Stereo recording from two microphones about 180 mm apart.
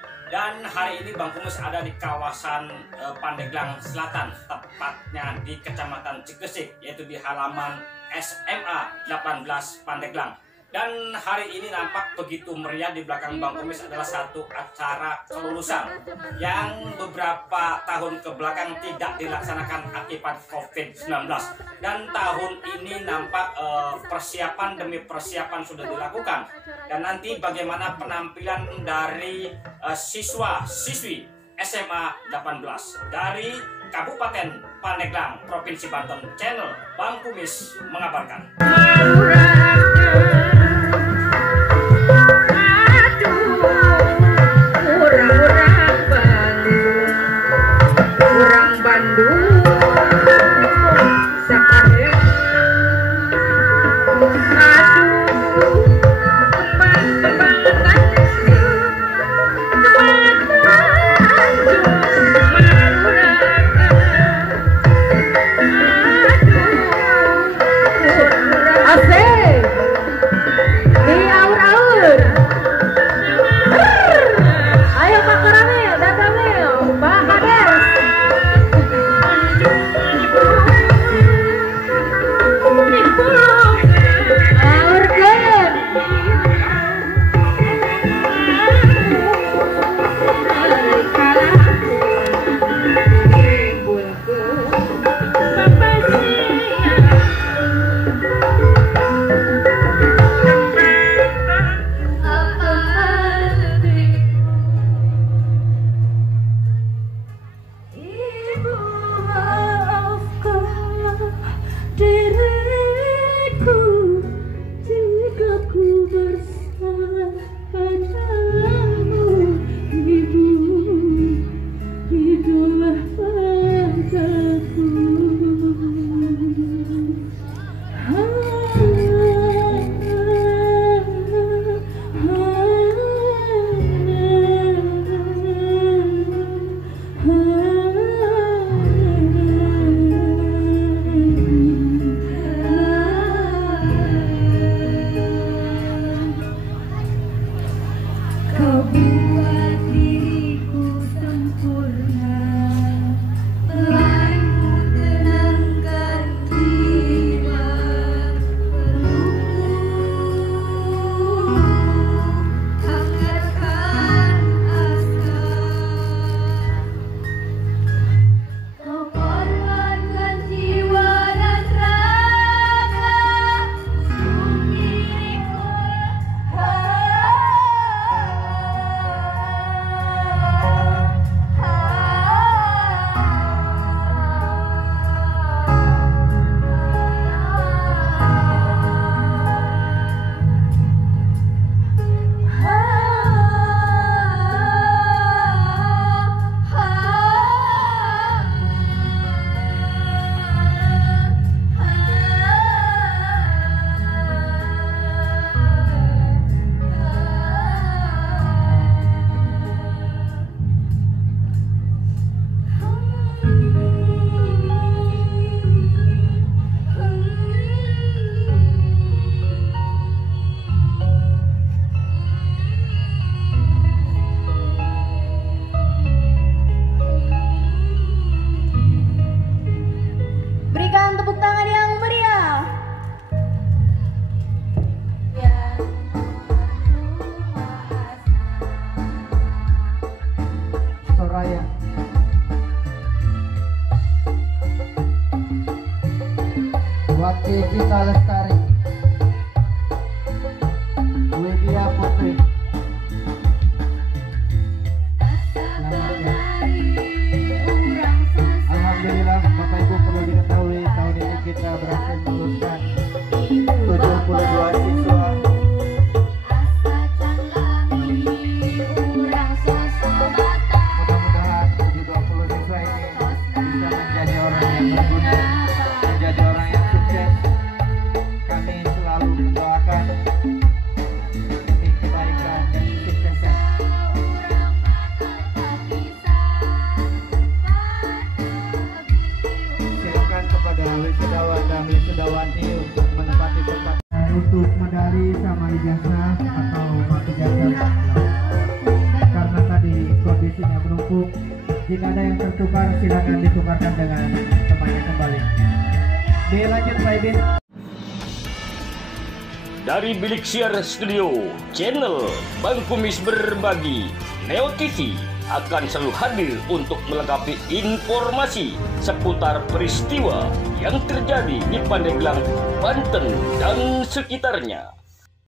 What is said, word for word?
Dan hari ini Bang Kumis ada di kawasan e, Pandeglang Selatan, tepatnya di Kecamatan Cikesik, yaitu di halaman S M A delapan belas Pandeglang. Dan hari ini nampak begitu meriah. Di belakang Bang Kumis adalah satu acara kelulusan yang beberapa tahun kebelakang tidak dilaksanakan akibat COVID sembilan belas. Dan tahun ini nampak eh, persiapan demi persiapan sudah dilakukan. Dan nanti bagaimana penampilan dari eh, siswa-siswi S M A delapan belas dari Kabupaten Pandeglang, Provinsi Banten, channel Bang Kumis mengabarkan. Waktu kita lestari Widya Putri. Alhamdulillah Bapak Ibu perlu diketahui tahun ini kita berhasil meluluskan tujuh puluh dua siswa. Mudah-mudahan tujuh puluh dua siswa ini bisa menjadi orang yang berguna, menjadi orang yang sukses. Kami selalu mendoakan demi kebaikan dan kesuksesan. Silakan kepada wisudawan dan wisudawati untuk menempati tempat untuk medali sama ijazah atau ijazah. Karena tadi kondisinya menumpuk, jika ada yang tertukar silakan ditukarkan dengan temannya kembali. Dilanjut Pak Ibin. Dari Bilik Siar Studio, channel Bang Kumis Berbagi, Neo T V akan selalu hadir untuk melengkapi informasi seputar peristiwa yang terjadi di Pandeglang, Banten dan sekitarnya.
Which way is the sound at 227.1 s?
60° right (ahead or behind).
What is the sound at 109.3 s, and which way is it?
Music, 20° right (ahead or behind).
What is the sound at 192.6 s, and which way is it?
Music, 25° right (ahead or behind).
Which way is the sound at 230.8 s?
70° right (ahead or behind).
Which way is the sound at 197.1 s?
25° right (ahead or behind).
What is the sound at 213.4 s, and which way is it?
Music, 10° right (ahead or behind).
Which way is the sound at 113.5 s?
50° right (ahead or behind).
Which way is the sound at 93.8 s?
10° left (ahead or behind).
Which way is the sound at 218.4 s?
20° right (ahead or behind).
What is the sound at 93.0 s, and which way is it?
Music, 5° left (ahead or behind).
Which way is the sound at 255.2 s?
45° right (ahead or behind).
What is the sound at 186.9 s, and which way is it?
Music, 10° left (ahead or behind).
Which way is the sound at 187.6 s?
20° right (ahead or behind).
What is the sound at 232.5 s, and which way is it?
Music, 15° right (ahead or behind).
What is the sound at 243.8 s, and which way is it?
Music, 15° right (ahead or behind).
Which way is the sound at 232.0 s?
15° right (ahead or behind).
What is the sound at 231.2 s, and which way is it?
Music, 70° right (ahead or behind).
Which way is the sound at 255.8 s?
45° right (ahead or behind).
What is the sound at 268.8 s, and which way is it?
Music, 45° right (ahead or behind).